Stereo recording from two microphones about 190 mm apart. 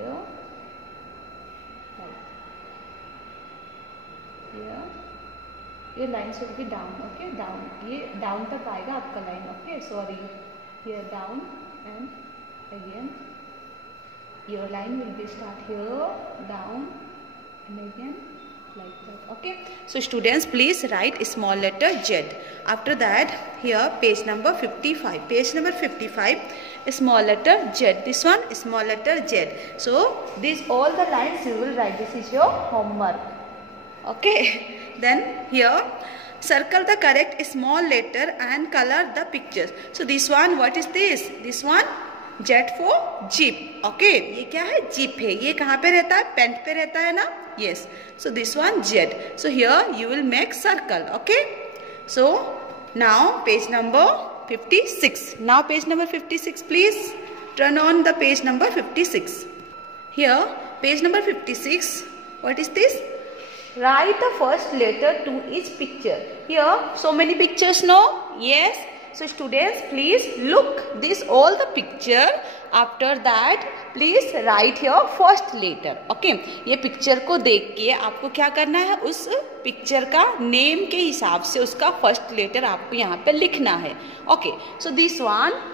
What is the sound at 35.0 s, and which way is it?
A woman's voice, 60° right (ahead or behind).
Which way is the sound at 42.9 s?
50° right (ahead or behind).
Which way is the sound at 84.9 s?
15° right (ahead or behind).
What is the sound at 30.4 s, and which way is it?
A woman's voice, 40° right (ahead or behind).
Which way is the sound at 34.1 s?
35° right (ahead or behind).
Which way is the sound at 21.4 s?
50° right (ahead or behind).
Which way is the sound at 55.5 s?
30° right (ahead or behind).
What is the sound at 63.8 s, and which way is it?
A woman's voice, 10° right (ahead or behind).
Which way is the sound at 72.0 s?
35° right (ahead or behind).